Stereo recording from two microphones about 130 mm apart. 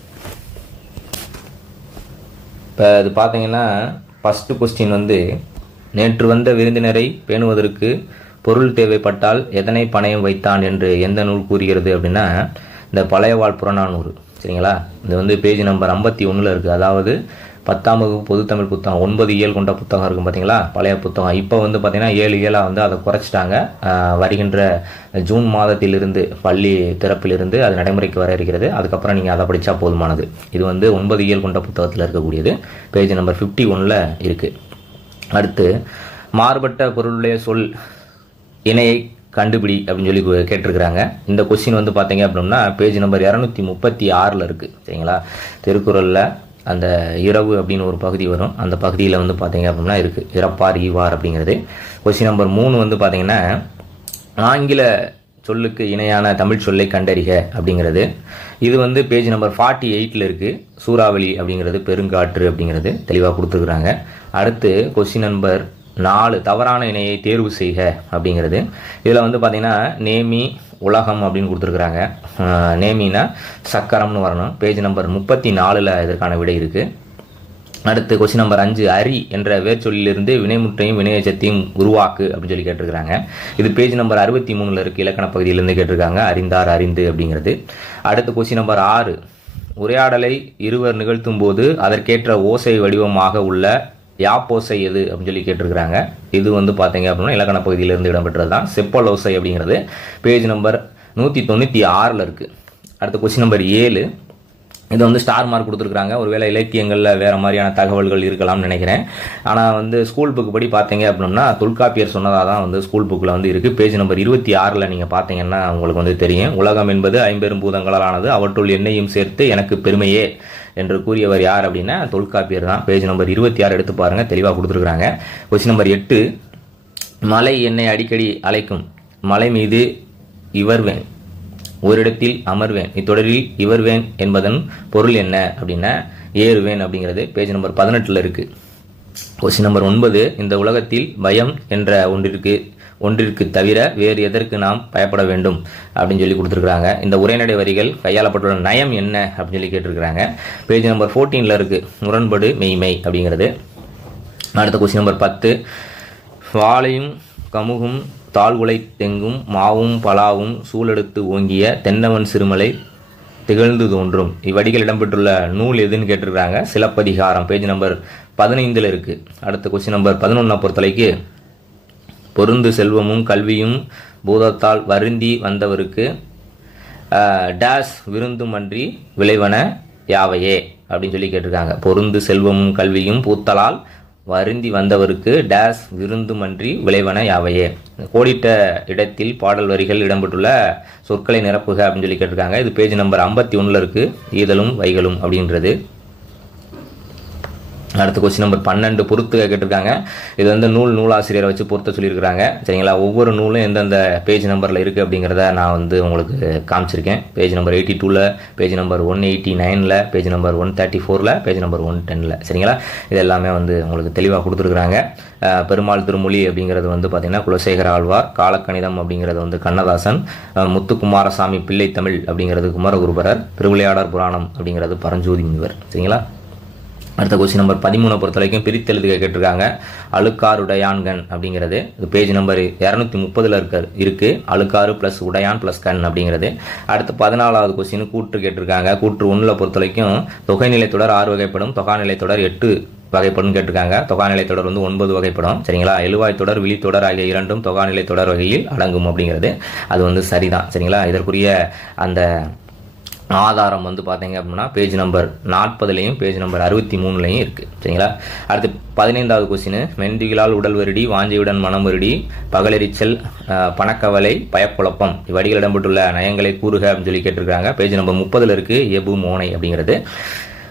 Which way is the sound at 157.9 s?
5° right (ahead or behind).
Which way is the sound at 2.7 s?
15° right (ahead or behind).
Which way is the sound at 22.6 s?
10° right (ahead or behind).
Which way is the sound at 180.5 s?
10° right (ahead or behind).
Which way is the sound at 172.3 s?
10° right (ahead or behind).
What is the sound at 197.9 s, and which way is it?
Speech, 10° right (ahead or behind).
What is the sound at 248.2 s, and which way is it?
Speech, 15° right (ahead or behind).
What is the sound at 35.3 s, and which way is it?
Speech, 15° right (ahead or behind).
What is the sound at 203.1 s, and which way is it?
A man's voice, 5° right (ahead or behind).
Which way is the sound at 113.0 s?
10° right (ahead or behind).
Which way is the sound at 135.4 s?
15° right (ahead or behind).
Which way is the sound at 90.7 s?
10° right (ahead or behind).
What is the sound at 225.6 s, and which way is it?
Speech, 20° right (ahead or behind).